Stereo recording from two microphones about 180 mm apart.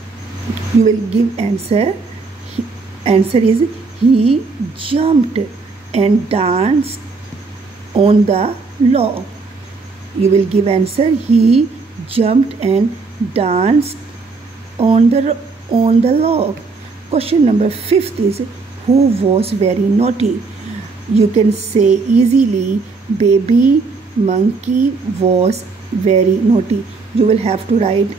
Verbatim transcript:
You will give answer. He, answer is he jumped and danced on the log. You will give answer he jumped and danced on the on the log. Question number fifth is who was very naughty? You can say easily baby monkey was very naughty. You will have to write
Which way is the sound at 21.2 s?
35° right (ahead or behind).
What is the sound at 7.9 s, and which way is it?
A woman's voice, 30° right (ahead or behind).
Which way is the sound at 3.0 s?
35° right (ahead or behind).